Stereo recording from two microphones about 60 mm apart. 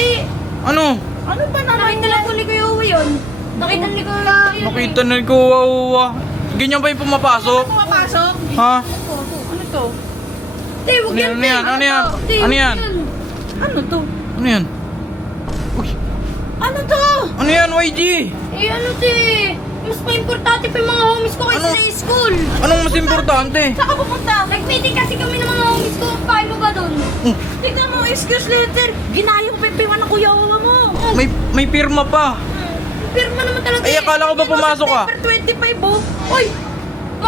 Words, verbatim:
Ano? Ano ba na? Nakita lang ko ni Kuya Uwa yun. Nakita ni Kuya Uwa yun. Nakita ni Kuya Uwa. Ganyan ba yung pumapasok? Ano pumapasok? Ha? Ano to? Hindi, huwag yan. Ano yan? Ano yan? Ano yan? Ano to? Ano yan? Uy. Ano to? Ano yan, Y G? Eh, ano to eh? Mas pa-importante pa yung mga homies ko kaysa sa school. Anong mas importante? Saan ka pupunta? Nag-meeting kasi kami ng mga homies ko. Paano ba dun? Oh. Tignan mo, excuse letter. Ginayong pipiwan ng Kuya Uwa mo. Oh. May may pirma pa. Hmm. Pirma naman talaga. Ay, akala ko ba pumasok ka? September twenty-five, oh. Uy!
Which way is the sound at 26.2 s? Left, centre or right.
Centre.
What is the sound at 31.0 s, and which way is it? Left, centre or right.
A man's voice, centre.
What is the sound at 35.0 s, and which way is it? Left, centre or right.
Speech, right.